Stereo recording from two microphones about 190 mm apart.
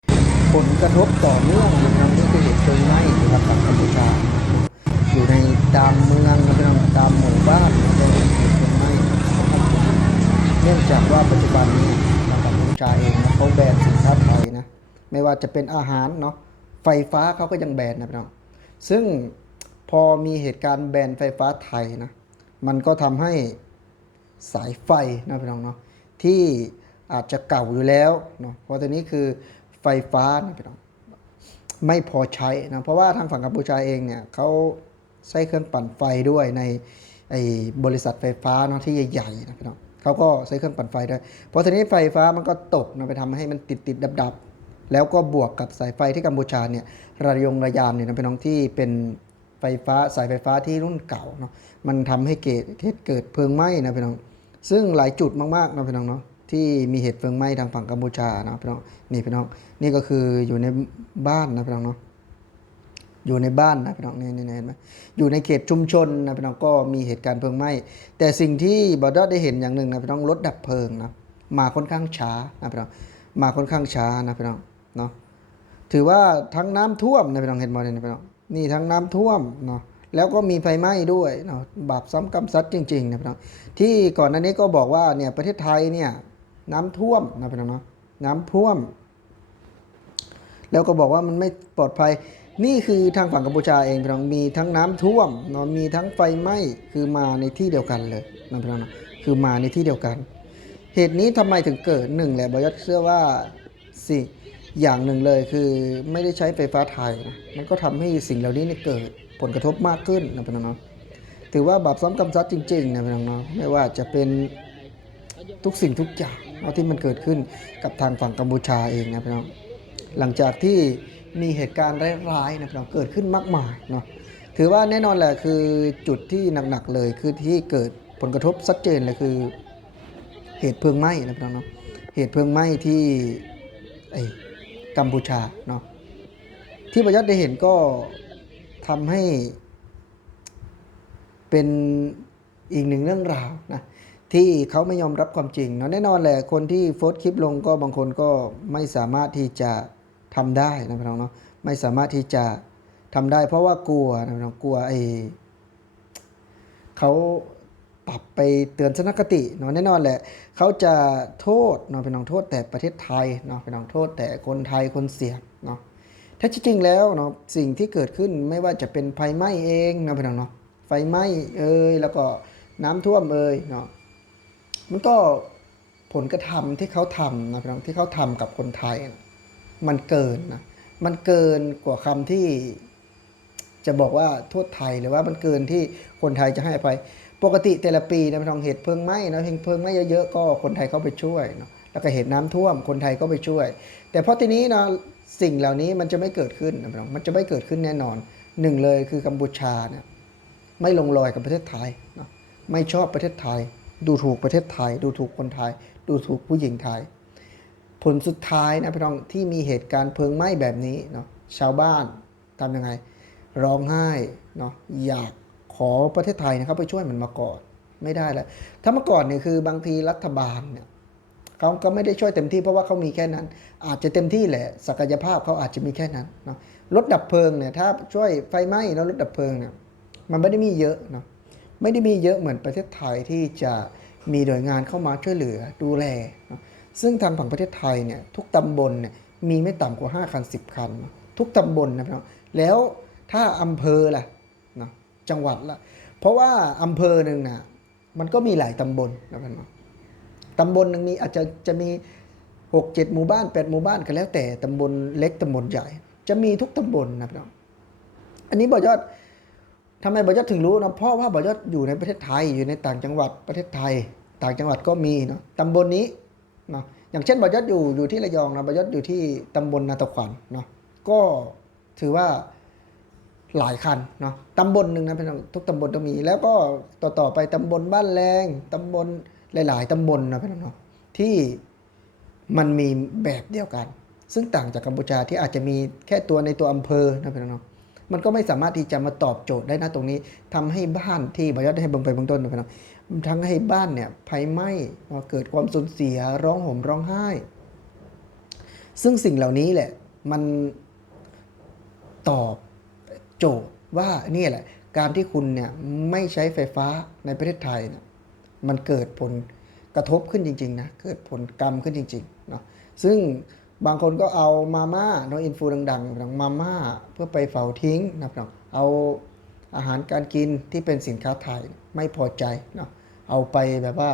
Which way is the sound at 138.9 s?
50° left (ahead or behind).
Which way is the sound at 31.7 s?
50° left (ahead or behind).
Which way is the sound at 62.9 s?
50° left (ahead or behind).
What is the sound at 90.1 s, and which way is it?
Speech, 50° left (ahead or behind).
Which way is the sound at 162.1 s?
50° left (ahead or behind).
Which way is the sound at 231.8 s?
45° left (ahead or behind).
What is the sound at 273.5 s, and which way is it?
Speech, 50° left (ahead or behind).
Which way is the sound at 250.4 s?
50° left (ahead or behind).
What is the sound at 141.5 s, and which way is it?
Speech, 50° left (ahead or behind).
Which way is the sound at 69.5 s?
50° left (ahead or behind).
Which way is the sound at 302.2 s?
45° left (ahead or behind).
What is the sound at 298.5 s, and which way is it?
Speech, 50° left (ahead or behind).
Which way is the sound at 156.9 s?
50° left (ahead or behind).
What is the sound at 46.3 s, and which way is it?
Speech, 50° left (ahead or behind).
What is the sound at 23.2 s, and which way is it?
Speech, 50° left (ahead or behind).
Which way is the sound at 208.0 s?
45° left (ahead or behind).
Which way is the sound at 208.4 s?
45° left (ahead or behind).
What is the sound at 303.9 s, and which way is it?
Speech, 50° left (ahead or behind).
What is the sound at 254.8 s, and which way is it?
Speech, 50° left (ahead or behind).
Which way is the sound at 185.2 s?
50° left (ahead or behind).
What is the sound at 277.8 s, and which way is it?
Speech, 50° left (ahead or behind).